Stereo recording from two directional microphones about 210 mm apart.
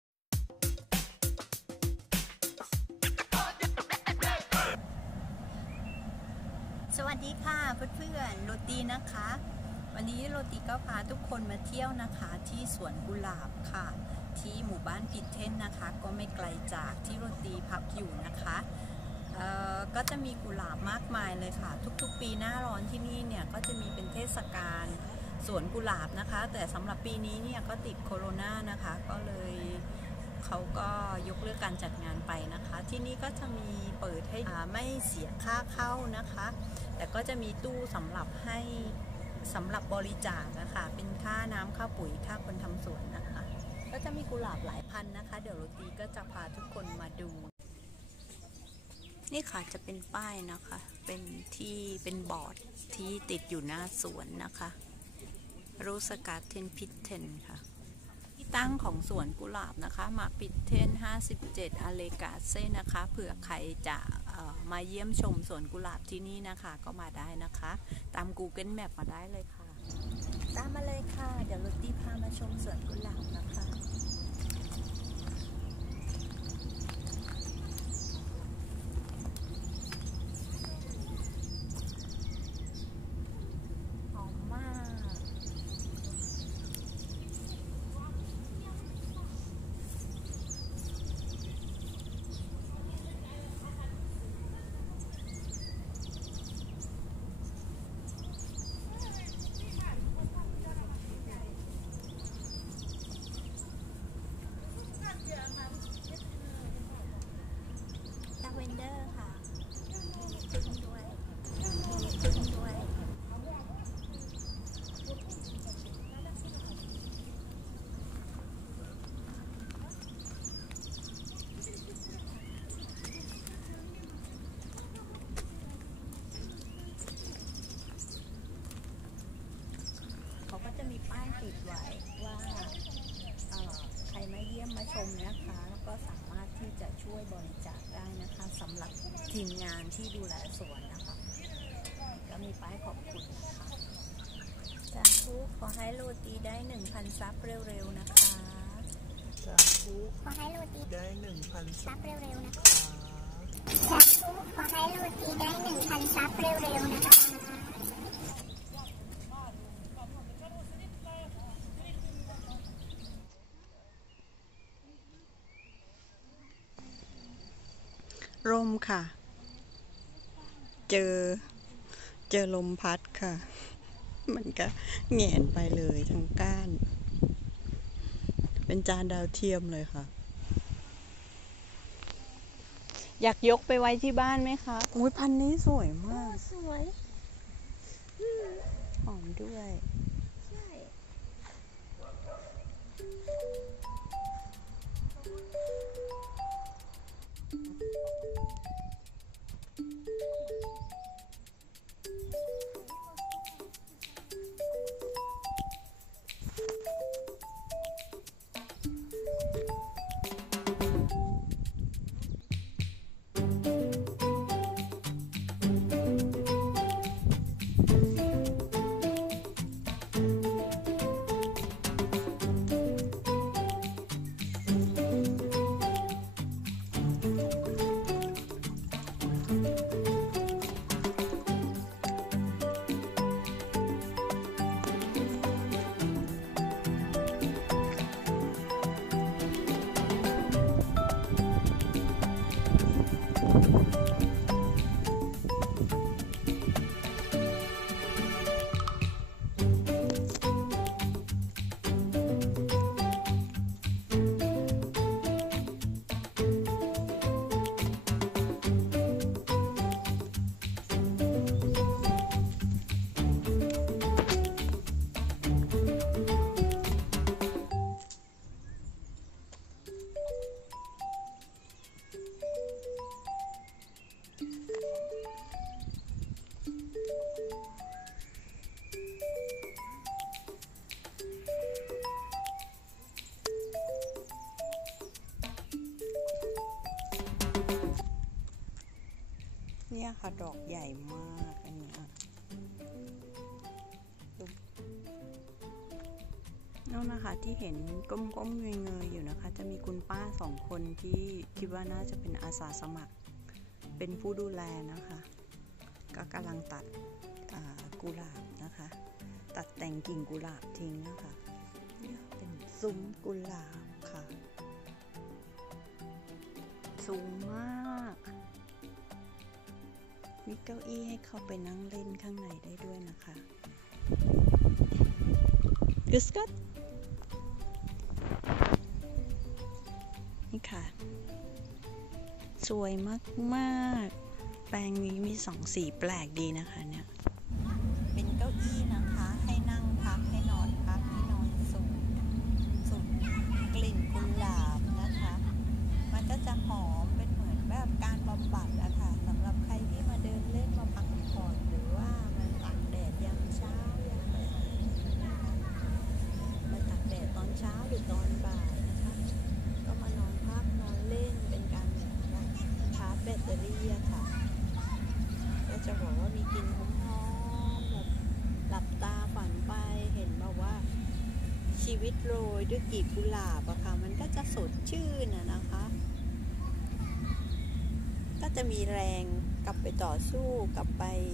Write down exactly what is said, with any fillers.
สวัสดีค่ะเพื่อนๆโรตีนะคะวันนี้โรตีก็พาทุกคนมาเที่ยวนะคะที่สวนกุหลาบค่ะที่หมู่บ้านปิดเท่นนะคะก็ไม่ไกลจากที่โรตีพักอยู่นะคะก็จะมีกุหลาบมากมายเลยค่ะทุกๆปีหน้าร้อนที่นี่เนี่ยก็จะมีเป็นเทศกาลสวนกุหลาบนะคะแต่สำหรับปีนี้เนี่ยก็ติดโควิดนะคะก็เลยเขาก็ยกเลิกการจัดงานไปนะคะที่นี่ก็จะมีเปิดให้ไม่เสียค่าเข้านะคะแต่ก็จะมีตู้สำหรับให้สำหรับบริจาคนะคะเป็นค่าน้ำค่าปุ๋ยค่าคนทำสวนนะคะก็จะมีกุหลาบหลายพันนะคะเดี๋ยวโรตีก็จะพาทุกคนมาดูนี่ค่ะจะเป็นป้ายนะคะเป็นที่เป็นบอร์ดที่ติดอยู่หน้าสวนนะคะรูสกัดเทนพิทเทนค่ะที่ตั้งของสวนกุหลาบนะคะมาปิดเทนห้าสิบเจ็ดอเลกาเซ่นะคะเผื่อใครจะมาเยี่ยมชมสวนกุหลาบที่นี่นะคะก็มาได้นะคะตาม Google Map มาได้เลยค่ะตามมาเลยค่ะเดี๋ยวโรตีพามาชมสวนกุหลาบนะคะหอมมากเวนเดอร์ค่ะมีพึ่งด้วยมีพึ่งด้วยเขาก็จะมีป้ายติดไว้ว่าใครมาเยี่ยมมาชมนะคะแล้วก็สามารถที่จะช่วยบริจาคได้นะคะสำหรับทีมงานที่ดูแลสวนนะคะก็มีป้ายขอบคุณนะคะสาธุขอให้โรตีได้หนึ่งพันซับเร็วๆนะคะสาธุขอให้โรตีได้หนึ่งพันซับเร็วๆนะคะสาธุขอให้โรตีได้หนึ่งพันซับเร็วๆนะคะร่มค่ะเจอเจอลมพัดค่ะมันก็แหงนไปเลยทั้งก้านเป็นจานดาวเทียมเลยค่ะอยากยกไปไว้ที่บ้านไหมคะอุ้ยพันนี้สวยมากสวยหอมด้วยใช่ เนี่ยค่ะดอกใหญ่มากอันนี้นั่นนะคะที่เห็นก้มๆเงยๆอยู่นะคะจะมีคุณป้าสองคนที่คิดว่าน่าจะเป็นอาสาสมัครเป็นผู้ดูแลนะคะก็กำลังตัดกุหลาบนะคะตัดแต่งกิ่งกุหลาบทิ้งนะคะเนี่ยเป็นซุ้มกุหลาบค่ะสูงมากมีเก้าอี้ให้เข้าไปนั่งเล่นข้างในได้ด้วยนะคะกึสกัดนี่ค่ะสวยมากๆแปลงนี้มีสองสีแปลกดีนะคะเนี่ยเป็นเก้าอี้นะคะให้นั่งพักให้นอนพักให้นอนสูดสูดกลิ่นกุหลาบนะคะมันก็จะหอมเป็นเหมือนแบบการบำบัดอะค่ะสำหรับใครที่มาเดินเล่นมาพักผ่อนหรือว่ามาตากแดดยามเช้ายามบ่ายนะคะมาตากแดดตอนเช้าหรือตอนบ่ายนะคะก็มานอนพักนอนเล่นเป็นการชาร์จแบตเตอรี่อะค่ะก็จะบอกว่ามีกลิ่นหอมๆแบบหลับตาฝันไปเห็นแบบว่าชีวิตโรยด้วยกลีบกุหลาบอะค่ะมันก็จะสดชื่นอะนะคะก็จะมีแรงกลับไปต่อสู้กลับไป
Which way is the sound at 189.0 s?
10° right (ahead or behind).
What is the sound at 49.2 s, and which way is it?
Speech, centre (ahead or behind).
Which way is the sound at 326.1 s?
20° right (ahead or behind).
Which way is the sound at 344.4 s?
Centre (ahead or behind).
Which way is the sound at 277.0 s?
Centre (ahead or behind).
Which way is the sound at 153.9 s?
Centre (ahead or behind).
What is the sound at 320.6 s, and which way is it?
Speech, centre (ahead or behind).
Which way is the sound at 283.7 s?
Centre (ahead or behind).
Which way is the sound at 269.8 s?
Centre (ahead or behind).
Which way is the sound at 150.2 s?
5° left (ahead or behind).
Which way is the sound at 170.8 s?
10° left (ahead or behind).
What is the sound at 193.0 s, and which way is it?
Music, centre (ahead or behind).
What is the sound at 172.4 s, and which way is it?
Speech, 5° left (ahead or behind).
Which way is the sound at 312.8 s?
Centre (ahead or behind).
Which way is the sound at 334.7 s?
5° left (ahead or behind).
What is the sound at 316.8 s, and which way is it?
Music, centre (ahead or behind).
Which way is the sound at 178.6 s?
Centre (ahead or behind).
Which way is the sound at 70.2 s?
5° right (ahead or behind).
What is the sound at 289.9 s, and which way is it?
Speech, 15° right (ahead or behind).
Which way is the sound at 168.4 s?
5° left (ahead or behind).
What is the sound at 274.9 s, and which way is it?
Music, centre (ahead or behind).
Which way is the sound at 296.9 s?
10° right (ahead or behind).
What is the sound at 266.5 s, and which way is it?
Music, centre (ahead or behind).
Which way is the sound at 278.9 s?
Centre (ahead or behind).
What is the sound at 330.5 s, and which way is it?
Speech, centre (ahead or behind).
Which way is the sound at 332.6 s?
5° left (ahead or behind).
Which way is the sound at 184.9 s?
15° right (ahead or behind).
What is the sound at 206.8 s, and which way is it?
Music, centre (ahead or behind).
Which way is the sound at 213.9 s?
Centre (ahead or behind).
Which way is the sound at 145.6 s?
10° left (ahead or behind).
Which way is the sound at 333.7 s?
Centre (ahead or behind).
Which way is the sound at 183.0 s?
5° left (ahead or behind).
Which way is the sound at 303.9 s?
10° right (ahead or behind).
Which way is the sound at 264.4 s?
Centre (ahead or behind).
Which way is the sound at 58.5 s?
Centre (ahead or behind).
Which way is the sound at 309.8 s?
10° right (ahead or behind).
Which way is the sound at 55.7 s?
Centre (ahead or behind).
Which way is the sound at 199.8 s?
Centre (ahead or behind).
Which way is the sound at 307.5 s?
15° right (ahead or behind).